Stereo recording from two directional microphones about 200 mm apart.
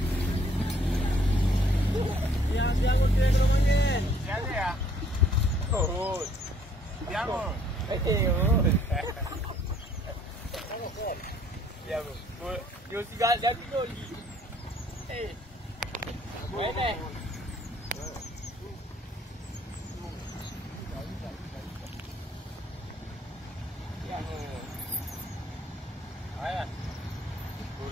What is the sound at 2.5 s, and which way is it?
Vehicle, 60° left (ahead or behind).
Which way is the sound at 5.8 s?
10° right (ahead or behind).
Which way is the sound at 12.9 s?
15° right (ahead or behind).